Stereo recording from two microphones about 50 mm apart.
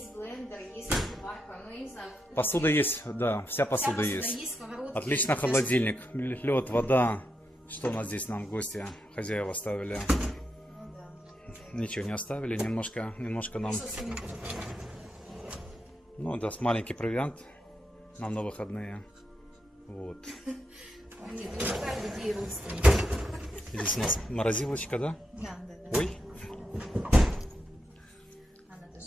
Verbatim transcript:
Блендер есть, кофеварка, ну я не знаю. Посуда есть, да, вся посуда, вся посуда есть. есть Отлично, холодильник, лед, вода. Что у нас здесь нам гости, хозяева оставили? Ну, да. Ничего не оставили, немножко, немножко нам. Ну да, с маленький провиант нам на выходные. Вот. Здесь у нас морозилочка, да? Да, да, да. Ой.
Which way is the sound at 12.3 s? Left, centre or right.
Left.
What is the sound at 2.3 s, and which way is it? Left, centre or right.
Speech, left.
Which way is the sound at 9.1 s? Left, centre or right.
Left.